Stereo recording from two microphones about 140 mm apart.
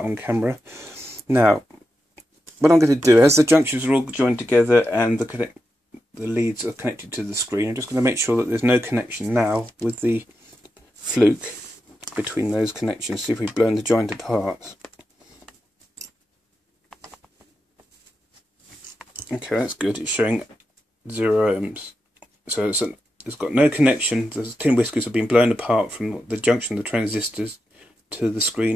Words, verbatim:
on camera. Now, what I'm going to do, as the junctions are all joined together and the connect, the leads are connected to the screen, I'm just going to make sure that there's no connection now with the fluke between those connections. See if we've blown the joint apart. Okay, that's good. It's showing zero ohms. So it's, an, it's got no connection. The tin whiskers have been blown apart from the junction of the transistors to the screen.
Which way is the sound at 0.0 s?
15° right (ahead or behind).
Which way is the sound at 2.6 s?
20° right (ahead or behind).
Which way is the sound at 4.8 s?
15° right (ahead or behind).